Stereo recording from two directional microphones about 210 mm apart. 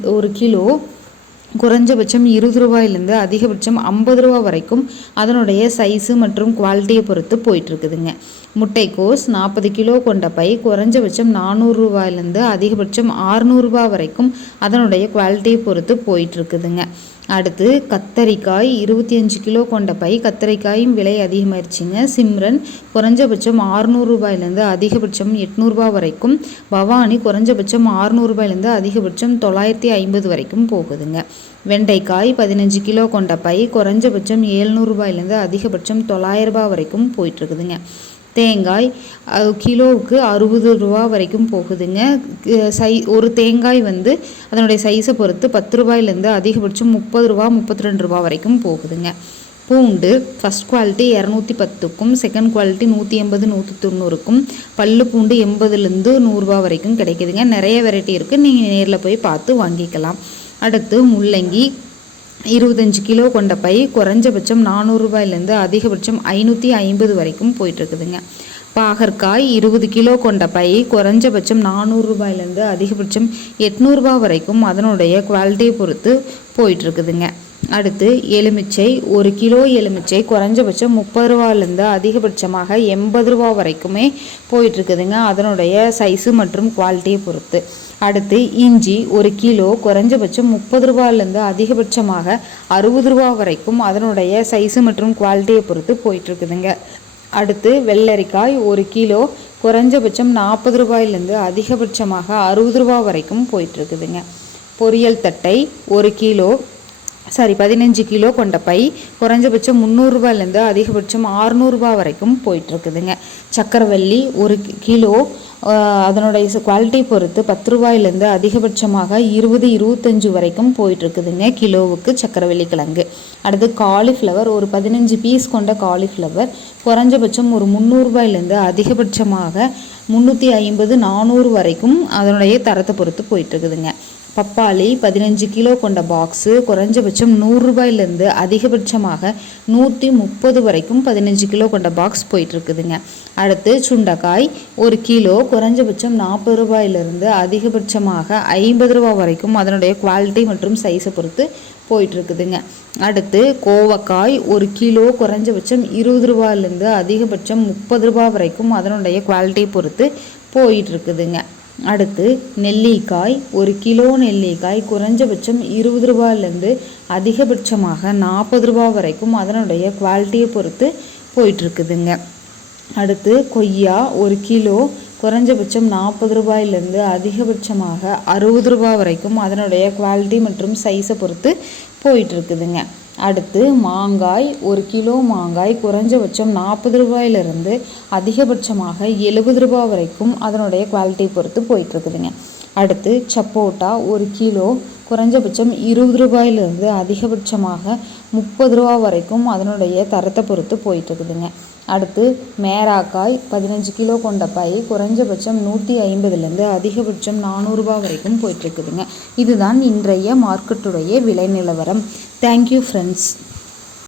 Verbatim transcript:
ஒரு கிலோ குறைஞ்சபட்சம் இருபது ரூபாயிலேருந்து அதிகபட்சம் ஐம்பது ரூபா வரைக்கும் அதனுடைய சைஸு மற்றும் குவாலிட்டியை பொறுத்து போயிட்டுருக்குதுங்க. முட்டைக்கோஸ் நாற்பது கிலோ கொண்ட பை குறைஞ்சபட்சம் நானூறு ரூபாயிலேருந்து அதிகபட்சம் ஆறுநூறுபா வரைக்கும் அதனுடைய குவாலிட்டியை பொறுத்து போயிட்டுருக்குதுங்க. அடுத்து கத்தரிக்காய் இருபத்தி அஞ்சு கிலோ கொண்ட பை கத்தரிக்காயும் விலை அதிகமாகிடுச்சிங்க. சிம்ரன் குறைஞ்சபட்சம் ஆறுநூறு ரூபாயிலேருந்து அதிகபட்சம் எட்நூறுபா வரைக்கும், பவானி குறைஞ்சபட்சம் ஆறுநூறு ரூபாயிலேருந்து அதிகபட்சம் தொள்ளாயிரத்தி ஐம்பது வரைக்கும் போகுதுங்க. வெண்டைக்காய் பதினஞ்சு கிலோ கொண்ட பை குறைஞ்சபட்சம் ஏழ்நூறு ரூபாயிலேருந்து அதிகபட்சம் தொள்ளாயிரம் ரூபாய் வரைக்கும் போயிட்டுருக்குதுங்க. தேங்காய் கிலோவுக்கு அறுபது ரூபா வரைக்கும் போகுதுங்க. சை ஒரு தேங்காய் வந்து அதனுடைய சைஸை பொறுத்து பத்து ரூபாயிலேருந்து அதிகபட்சம் முப்பது ரூபா முப்பத்தி ரெண்டு ரூபா வரைக்கும் போகுதுங்க. பூண்டு ஃபஸ்ட் குவாலிட்டி இரநூத்தி பத்துக்கும் செகண்ட் குவாலிட்டி நூற்றி எண்பது நூற்றி தொண்ணூறுக்கும் பல்லு பூண்டு எண்பதுலேருந்து நூறுரூவா வரைக்கும் கிடைக்குதுங்க. நிறைய வெரைட்டி இருக்குது, நீங்கள் நேரில் போய் பார்த்து வாங்கிக்கலாம். அடுத்து முள்ளங்கி இருபத்தஞ்சி கிலோ கொண்ட பை குறைஞ்சபட்சம் நானூறு ரூபாயிலேருந்து அதிகபட்சம் ஐநூற்றி ஐம்பது வரைக்கும் போயிட்டுருக்குதுங்க. பாகற்காய் இருபது கிலோ கொண்ட பை குறைஞ்சபட்சம் நானூறு ரூபாயிலேருந்து அதிகபட்சம் எட்நூறுபா வரைக்கும் அதனுடைய குவாலிட்டியை பொறுத்து போயிட்டுருக்குதுங்க. அடுத்து எலுமிச்சை ஒரு கிலோ எலுமிச்சை குறைஞ்சபட்சம் முப்பது ரூபாயிலேருந்து அதிகபட்சமாக எண்பது ரூபா வரைக்குமே போயிட்டுருக்குதுங்க, அதனுடைய சைஸு மற்றும் குவாலிட்டியை பொறுத்து. அடுத்து இஞ்சி ஒரு கிலோ குறைஞ்சபட்சம் முப்பது ரூபாயிலேருந்து அதிகபட்சமாக அறுபது ரூபா வரைக்கும் அதனுடைய சைஸு மற்றும் குவாலிட்டியை பொறுத்து போயிட்டுருக்குதுங்க. அடுத்து வெள்ளரிக்காய் ஒரு கிலோ குறைஞ்சபட்சம் நாற்பது ரூபாயிலேருந்து அதிகபட்சமாக அறுபது ரூபா வரைக்கும் போயிட்டுருக்குதுங்க. பொரியல் தட்டை ஒரு கிலோ சாரி பதினஞ்சு கிலோ கொண்ட பை குறைஞ்சபட்சம் முந்நூறுரூபாயிலேருந்து அதிகபட்சம் ஆறுநூறுபா வரைக்கும் போயிட்டுருக்குதுங்க. சக்கரவள்ளி ஒரு கிலோ அதனுடைய குவாலிட்டி பொறுத்து பத்து ரூபாயிலேருந்து அதிகபட்சமாக இருபது இருபத்தஞ்சு வரைக்கும் போயிட்டுருக்குதுங்க கிலோவுக்கு சக்கரவள்ளி கிழங்கு. அடுத்து காலிஃப்ளவர் ஒரு பதினஞ்சு பீஸ் கொண்ட காலிஃப்ளவர் குறைஞ்சபட்சம் ஒரு முந்நூறுபாயிலேருந்து அதிகபட்சமாக முந்நூற்றி ஐம்பது நானூறு வரைக்கும் அதனுடைய தரத்தை பொறுத்து போயிட்டுருக்குதுங்க. பப்பாளி பதினஞ்சு கிலோ கொண்ட பாக்ஸு குறைஞ்சபட்சம் நூறுரூபாயிலேருந்து அதிகபட்சமாக நூற்றி முப்பது வரைக்கும் பதினஞ்சு கிலோ கொண்ட பாக்ஸ் போயிட்டுருக்குதுங்க. அடுத்து சுண்டைக்காய் ஒரு கிலோ குறைஞ்சபட்சம் நாற்பது ரூபாயிலிருந்து அதிகபட்சமாக ஐம்பது ரூபா வரைக்கும் அதனுடைய குவாலிட்டி மற்றும் சைஸை பொறுத்து போயிட்டுருக்குதுங்க. அடுத்து கோவக்காய் ஒரு கிலோ குறைஞ்சபட்சம் இருபது ரூபாயிலேருந்து அதிகபட்சம் முப்பது ரூபா வரைக்கும் அதனுடைய குவாலிட்டியை பொறுத்து போயிட்டுருக்குதுங்க. அடுத்து நெல்லிக்காய் ஒரு கிலோ நெல்லிக்காய் குறைஞ்சபட்சம் இருபது ரூபாயிலேருந்து அதிகபட்சமாக நாற்பது ரூபா வரைக்கும் அதனுடைய குவாலிட்டியை பொறுத்து போயிட்டுருக்குதுங்க. அடுத்து கொய்யா ஒரு கிலோ குறைஞ்சபட்சம் நாற்பது ரூபாயிலேருந்து அதிகபட்சமாக அறுபது ரூபா வரைக்கும் அதனுடைய குவாலிட்டி மற்றும் சைஸை பொறுத்து போயிட்டுருக்குதுங்க. அடுத்து மாங்காய் ஒரு கிலோ மாங்காய் குறைஞ்சபட்சம் நாற்பது ரூபாயிலிருந்து அதிகபட்சமாக எழுபது ரூபா வரைக்கும் அதனுடைய குவாலிட்டி பொறுத்து போயிட்டுருக்குதுங்க. அடுத்து சப்போட்டா ஒரு கிலோ குறைஞ்சபட்சம் இருபது ரூபாயிலிருந்து அதிகபட்சமாக முப்பது ரூபா வரைக்கும் அதனுடைய தரத்தை பொறுத்து போயிட்டுருக்குதுங்க. அடுத்து மேராக்காய் பதினஞ்சு கிலோ கொண்ட பை குறைஞ்சபட்சம் நூற்றி ஐம்பதுலேருந்து அதிகபட்சம் நானூறுரூபா வரைக்கும் போயிட்டுருக்குதுங்க. இதுதான் இன்றைய மார்க்கெட்டுடைய விலை நிலவரம். Thank you friends.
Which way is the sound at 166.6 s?
30° left (ahead or behind).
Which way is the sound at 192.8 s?
30° left (ahead or behind).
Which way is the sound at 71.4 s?
40° left (ahead or behind).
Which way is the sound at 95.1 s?
35° left (ahead or behind).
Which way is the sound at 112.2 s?
25° left (ahead or behind).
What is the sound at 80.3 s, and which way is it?
A woman's voice, 25° left (ahead or behind).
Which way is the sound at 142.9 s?
40° left (ahead or behind).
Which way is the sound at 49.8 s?
35° left (ahead or behind).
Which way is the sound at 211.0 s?
20° left (ahead or behind).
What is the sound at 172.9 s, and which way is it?
A woman's voice, 35° left (ahead or behind).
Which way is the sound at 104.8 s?
30° left (ahead or behind).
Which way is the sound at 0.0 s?
30° left (ahead or behind).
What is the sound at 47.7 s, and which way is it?
A woman's voice, 35° left (ahead or behind).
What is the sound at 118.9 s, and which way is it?
A woman's voice, 30° left (ahead or behind).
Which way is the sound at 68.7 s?
40° left (ahead or behind).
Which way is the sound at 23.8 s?
35° left (ahead or behind).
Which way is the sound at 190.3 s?
20° left (ahead or behind).